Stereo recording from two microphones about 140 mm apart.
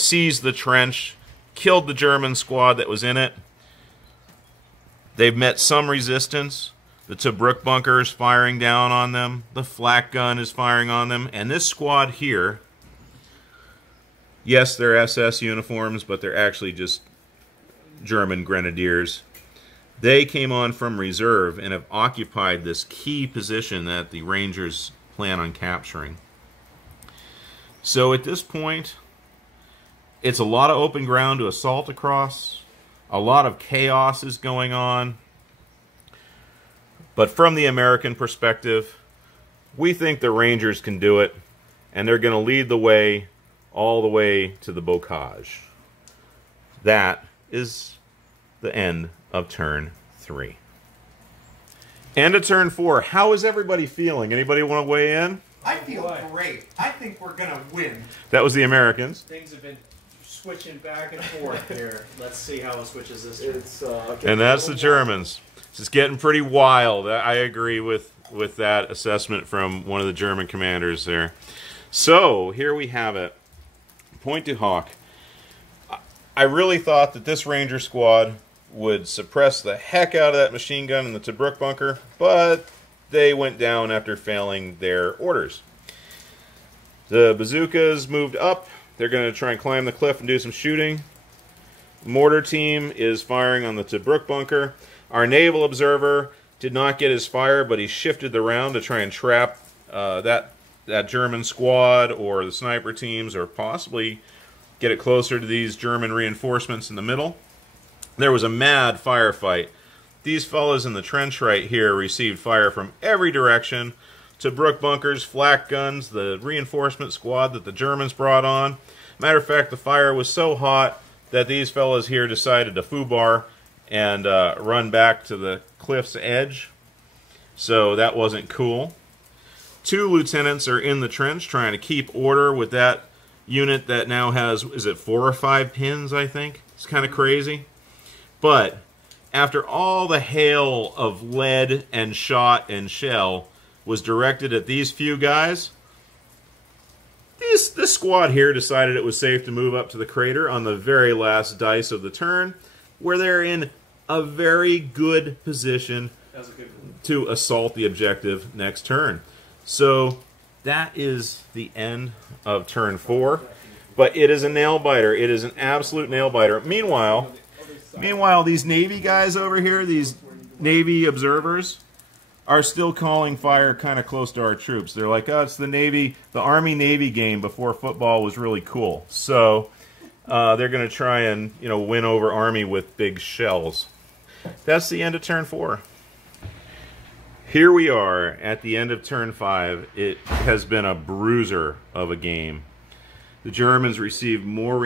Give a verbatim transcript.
seized the trench, killed the German squad that was in it. They've met some resistance. The Tobruk bunker is firing down on them. The flak gun is firing on them. And this squad here, yes, they're S S uniforms, but they're actually just German grenadiers. They came on from reserve and have occupied this key position that the Rangers plan on capturing. So at this point, it's a lot of open ground to assault across. A lot of chaos is going on. But from the American perspective, we think the Rangers can do it, and they're going to lead the way all the way to the Bocage. That is the end of turn three. And of turn four. How is everybody feeling? Anybody want to weigh in? I feel great. I think we're going to win. That was the Americans. Things have been switching back and forth here. Let's see how it switches this turn. It's, uh, and that's the Germans. It's getting pretty wild. I agree with, with that assessment from one of the German commanders there. So, here we have it. Point du Hoc. I really thought that this Ranger squad would suppress the heck out of that machine gun in the Tobruk bunker, but they went down after failing their orders. The bazookas moved up. They're going to try and climb the cliff and do some shooting. Mortar team is firing on the Tobruk bunker. Our naval observer did not get his fire, but he shifted the round to try and trap uh, that, that German squad or the sniper teams, or possibly get it closer to these German reinforcements in the middle. There was a mad firefight. These fellas in the trench right here received fire from every direction. Tobruk bunkers, flak guns, the reinforcement squad that the Germans brought on. Matter of fact, the fire was so hot that these fellas here decided to foobar and uh, run back to the cliff's edge. So that wasn't cool. Two lieutenants are in the trench trying to keep order with that unit that now has, is it four or five pins, I think? It's kind of crazy. But after all the hail of lead and shot and shell was directed at these few guys, this, this squad here decided it was safe to move up to the crater on the very last dice of the turn, where they're in a very good position That's a good to assault the objective next turn. So that is the end of turn four. But it is a nail-biter. It is an absolute nail-biter. Meanwhile, meanwhile, these Navy guys over here, these Navy observers, are still calling fire kind of close to our troops. They're like, oh, it's the Navy, the Army-Navy game before football was really cool. So uh, they're going to try and, you know, win over Army with big shells. That's the end of turn four. Here we are at the end of turn five. It has been a bruiser of a game. The Germans received more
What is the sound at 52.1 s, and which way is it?
Speech, 10° right (ahead or behind).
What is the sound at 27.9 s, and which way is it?
Speech, 10° right (ahead or behind).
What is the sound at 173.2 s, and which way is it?
Speech, 40° right (ahead or behind).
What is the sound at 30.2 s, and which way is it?
Speech, 15° right (ahead or behind).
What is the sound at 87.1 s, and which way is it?
Speech, 10° right (ahead or behind).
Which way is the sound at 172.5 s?
35° right (ahead or behind).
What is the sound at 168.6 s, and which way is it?
Speech, 30° right (ahead or behind).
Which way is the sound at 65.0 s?
Centre (ahead or behind).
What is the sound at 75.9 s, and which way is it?
Speech, centre (ahead or behind).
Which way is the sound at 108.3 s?
Centre (ahead or behind).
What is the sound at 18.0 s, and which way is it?
Speech, 5° right (ahead or behind).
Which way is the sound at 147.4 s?
10° right (ahead or behind).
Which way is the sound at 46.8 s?
15° right (ahead or behind).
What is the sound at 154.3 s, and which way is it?
Speech, 25° right (ahead or behind).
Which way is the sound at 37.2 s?
10° right (ahead or behind).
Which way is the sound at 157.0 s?
25° right (ahead or behind).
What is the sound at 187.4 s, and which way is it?
Speech, 10° right (ahead or behind).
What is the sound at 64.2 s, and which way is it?
A man's voice, 5° right (ahead or behind).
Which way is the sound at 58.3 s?
10° right (ahead or behind).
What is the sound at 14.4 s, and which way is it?
Speech, 5° right (ahead or behind).